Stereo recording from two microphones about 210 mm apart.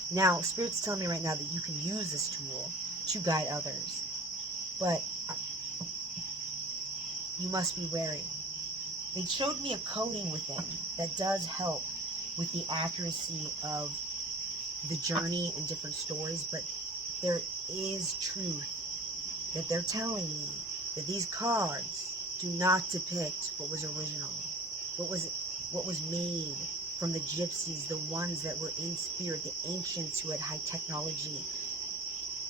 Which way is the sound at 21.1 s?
15° right (ahead or behind).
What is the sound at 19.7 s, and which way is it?
Cricket, 15° right (ahead or behind).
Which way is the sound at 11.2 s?
20° right (ahead or behind).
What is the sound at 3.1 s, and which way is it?
Cricket, 15° right (ahead or behind).